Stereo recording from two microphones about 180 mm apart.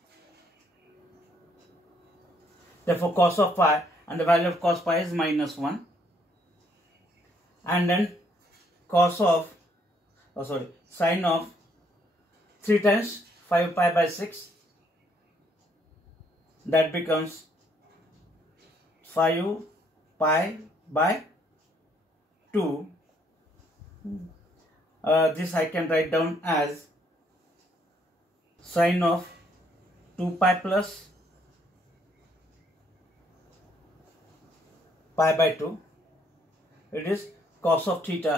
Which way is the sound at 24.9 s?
15° left (ahead or behind).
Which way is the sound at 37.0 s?
15° left (ahead or behind).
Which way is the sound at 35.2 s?
15° left (ahead or behind).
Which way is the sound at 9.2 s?
15° left (ahead or behind).